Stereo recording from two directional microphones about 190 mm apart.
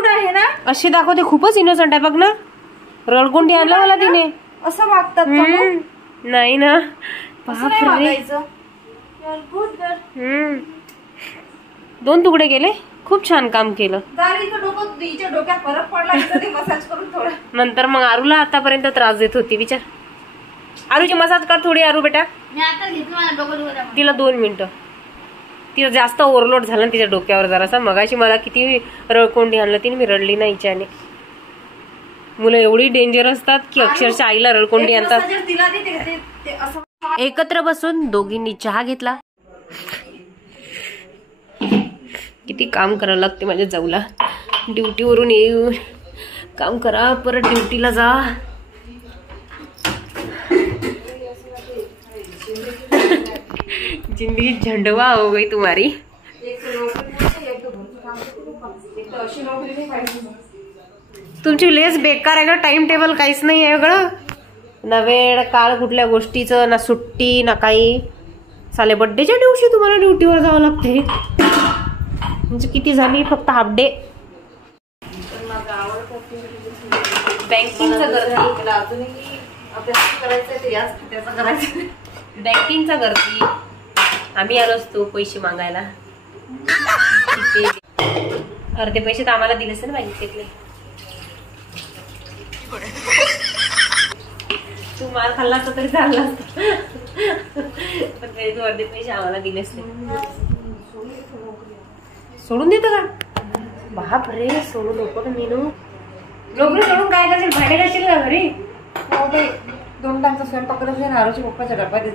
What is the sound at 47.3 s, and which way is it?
Speech, 10° left (ahead or behind).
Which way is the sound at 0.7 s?
20° left (ahead or behind).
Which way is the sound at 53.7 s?
10° left (ahead or behind).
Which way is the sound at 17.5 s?
5° right (ahead or behind).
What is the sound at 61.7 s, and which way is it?
A woman's voice, 15° left (ahead or behind).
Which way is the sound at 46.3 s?
25° left (ahead or behind).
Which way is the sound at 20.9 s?
10° left (ahead or behind).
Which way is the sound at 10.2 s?
Centre (ahead or behind).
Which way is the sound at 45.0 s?
5° right (ahead or behind).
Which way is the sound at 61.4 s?
Centre (ahead or behind).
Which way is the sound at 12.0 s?
10° left (ahead or behind).